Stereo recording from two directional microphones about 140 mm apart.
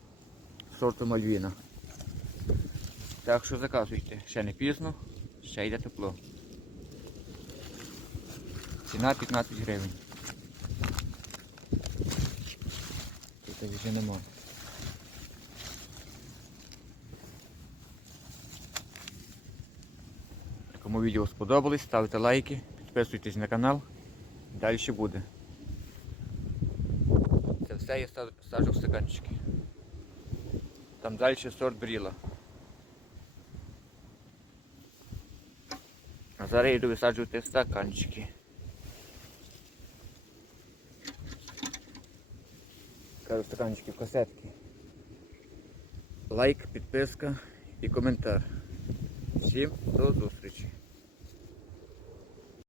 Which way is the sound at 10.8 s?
20° right (ahead or behind).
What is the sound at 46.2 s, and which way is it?
Speech, 15° right (ahead or behind).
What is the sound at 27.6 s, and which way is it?
Speech, centre (ahead or behind).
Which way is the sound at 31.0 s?
10° right (ahead or behind).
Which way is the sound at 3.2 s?
15° right (ahead or behind).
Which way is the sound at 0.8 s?
25° right (ahead or behind).